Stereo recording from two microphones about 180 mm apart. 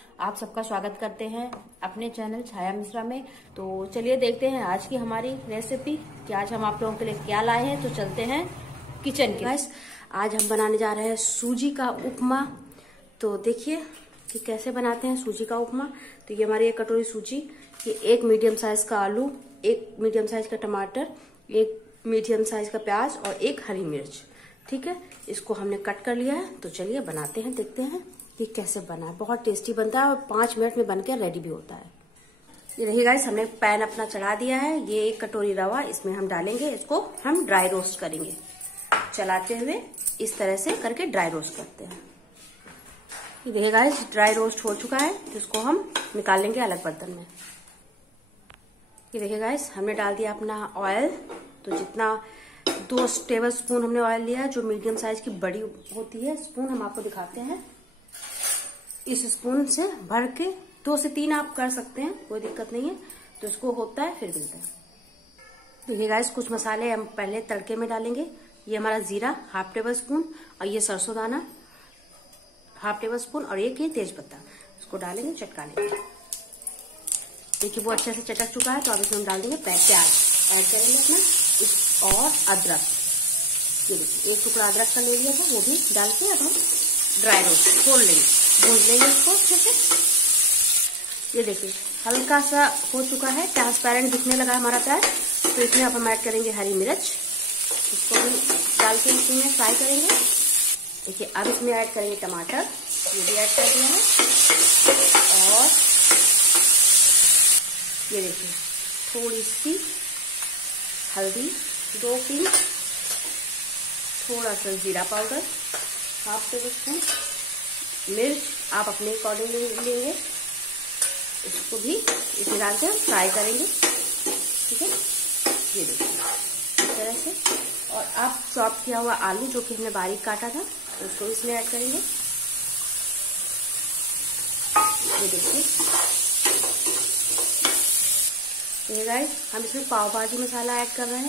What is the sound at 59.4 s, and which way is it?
A woman's voice, 10° left (ahead or behind).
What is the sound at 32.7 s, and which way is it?
A woman's voice, 20° right (ahead or behind).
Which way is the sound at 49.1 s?
Centre (ahead or behind).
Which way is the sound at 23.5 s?
Centre (ahead or behind).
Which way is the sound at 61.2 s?
5° right (ahead or behind).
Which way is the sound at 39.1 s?
10° right (ahead or behind).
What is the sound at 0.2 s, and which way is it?
A woman's voice, 5° right (ahead or behind).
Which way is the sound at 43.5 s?
25° right (ahead or behind).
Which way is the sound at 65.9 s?
15° right (ahead or behind).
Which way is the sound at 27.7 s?
15° left (ahead or behind).